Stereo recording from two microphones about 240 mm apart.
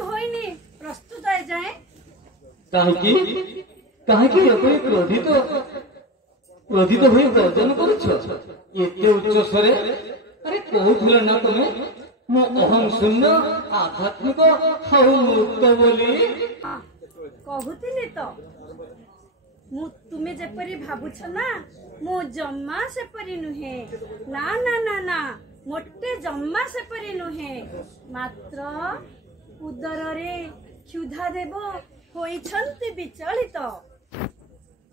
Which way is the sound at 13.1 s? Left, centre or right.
Left.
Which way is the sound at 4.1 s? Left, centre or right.
Left.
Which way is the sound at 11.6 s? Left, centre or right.
Left.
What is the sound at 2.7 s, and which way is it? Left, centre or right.
Speech, left.